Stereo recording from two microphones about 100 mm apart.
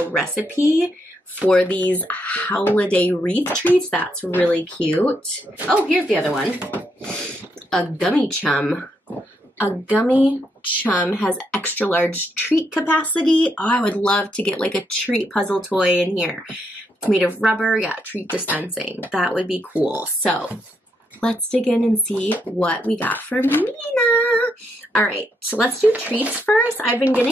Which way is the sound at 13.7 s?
10° left (ahead or behind).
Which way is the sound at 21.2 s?
10° left (ahead or behind).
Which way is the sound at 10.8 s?
15° left (ahead or behind).